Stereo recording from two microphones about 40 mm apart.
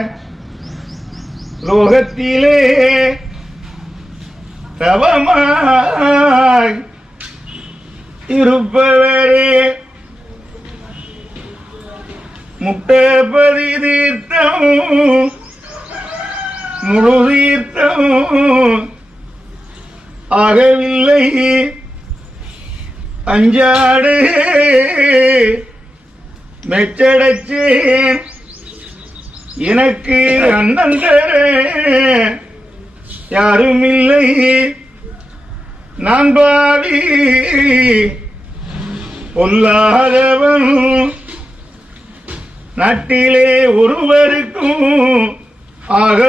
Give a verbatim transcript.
லோகத்திலே தவமாய் இருப்பவரே முட்டபதி தீர்த்தம் முழு தீர்த்தம் ஆகவில்லை அஞ்சாடு மெச்சடைச்சேன் எனக்கு அண்ணன் தர யாரும் இல்லை நான் பாவி பொல்லாதவன் நாட்டிலே ஒருவருக்கும் ஆக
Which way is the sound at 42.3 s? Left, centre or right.
Right.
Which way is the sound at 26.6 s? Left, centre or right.
Right.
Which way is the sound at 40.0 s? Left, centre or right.
Right.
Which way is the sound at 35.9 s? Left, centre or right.
Right.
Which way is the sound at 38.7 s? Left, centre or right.
Right.